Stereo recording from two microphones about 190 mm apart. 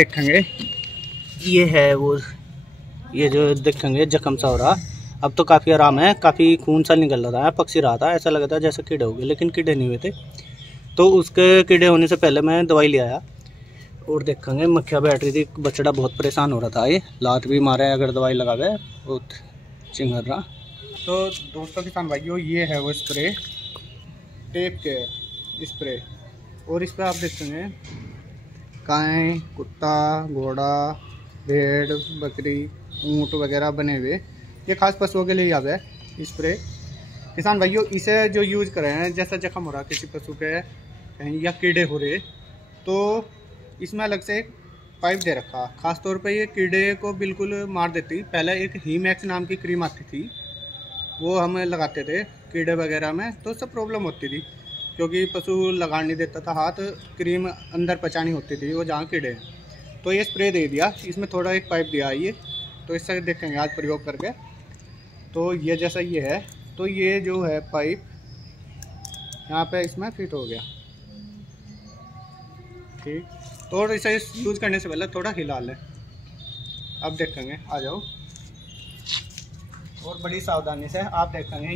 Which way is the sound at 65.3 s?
5° right (ahead or behind).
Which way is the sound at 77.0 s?
5° left (ahead or behind).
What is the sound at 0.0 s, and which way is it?
Speech, centre (ahead or behind).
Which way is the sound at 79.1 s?
25° right (ahead or behind).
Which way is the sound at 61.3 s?
5° right (ahead or behind).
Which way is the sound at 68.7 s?
5° left (ahead or behind).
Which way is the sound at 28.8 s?
20° right (ahead or behind).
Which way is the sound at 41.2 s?
5° right (ahead or behind).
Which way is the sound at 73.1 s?
10° right (ahead or behind).